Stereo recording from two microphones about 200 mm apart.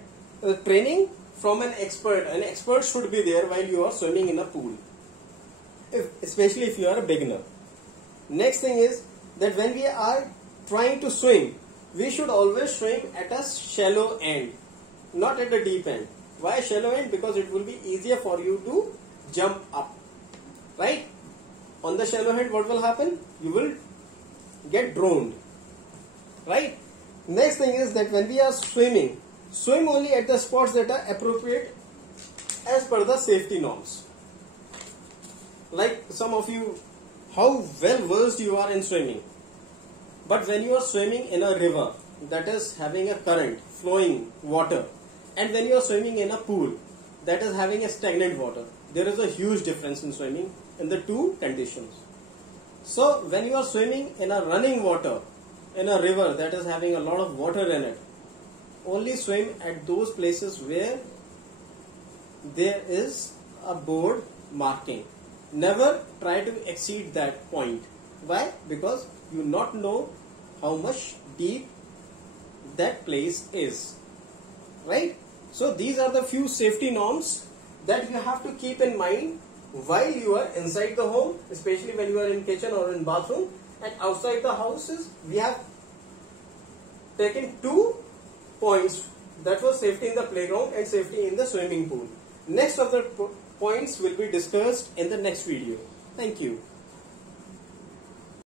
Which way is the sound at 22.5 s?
20° left (ahead or behind).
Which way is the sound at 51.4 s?
20° left (ahead or behind).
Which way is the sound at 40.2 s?
25° left (ahead or behind).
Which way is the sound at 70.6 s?
25° left (ahead or behind).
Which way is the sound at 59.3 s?
25° left (ahead or behind).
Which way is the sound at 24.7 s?
20° left (ahead or behind).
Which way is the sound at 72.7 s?
25° left (ahead or behind).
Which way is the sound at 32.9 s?
20° left (ahead or behind).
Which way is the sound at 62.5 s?
25° left (ahead or behind).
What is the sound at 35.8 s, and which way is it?
A man's voice, 20° left (ahead or behind).